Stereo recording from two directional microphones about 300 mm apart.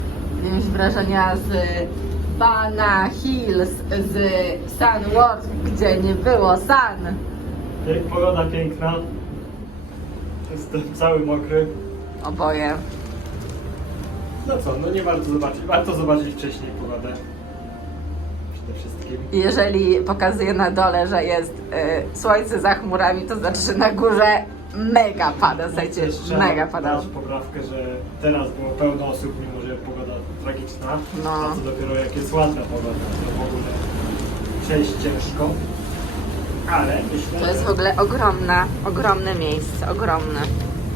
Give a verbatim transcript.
Jakieś wrażenia z Bana Hills, z Sun World, gdzie nie było sun. Pogoda piękna. Jestem cały mokry. Oboje. No co, no nie warto zobaczyć. Warto zobaczyć wcześniej pogodę. Przede wszystkim. Jeżeli pokazuje na dole, że jest y, słońce za chmurami, to znaczy, że na górze mega pada. Słuchajcie, mega pada. Dać poprawkę, że teraz było pełno osób, mimo że pogoda tragiczna. No. A co dopiero jak jest ładna pogoda, to w ogóle przejść ciężko. Ale myślę, to jest w ogóle ogromne, ogromne miejsce, ogromne.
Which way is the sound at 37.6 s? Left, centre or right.
Centre.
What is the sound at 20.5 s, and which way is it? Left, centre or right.
A woman's voice, centre.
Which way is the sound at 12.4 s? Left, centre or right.
Centre.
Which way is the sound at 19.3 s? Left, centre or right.
Centre.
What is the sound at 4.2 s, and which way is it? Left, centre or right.
Speech, centre.